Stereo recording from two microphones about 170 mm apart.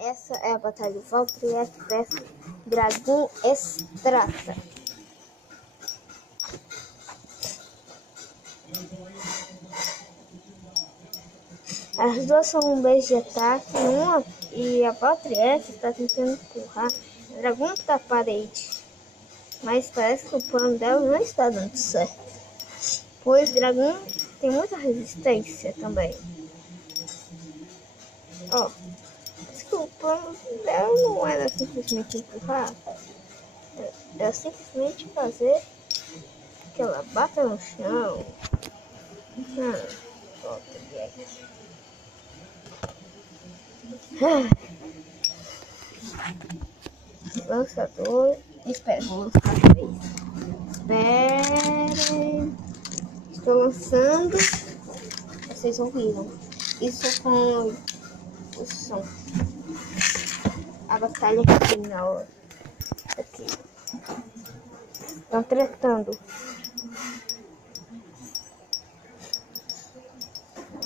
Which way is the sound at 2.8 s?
30° left (ahead or behind).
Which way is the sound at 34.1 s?
15° left (ahead or behind).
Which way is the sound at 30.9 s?
25° left (ahead or behind).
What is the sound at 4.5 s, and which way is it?
Speech, 45° left (ahead or behind).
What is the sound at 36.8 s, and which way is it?
Speech, 30° left (ahead or behind).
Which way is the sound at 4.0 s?
30° left (ahead or behind).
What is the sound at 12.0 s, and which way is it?
Speech, 15° left (ahead or behind).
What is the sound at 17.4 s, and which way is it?
Speech, 10° left (ahead or behind).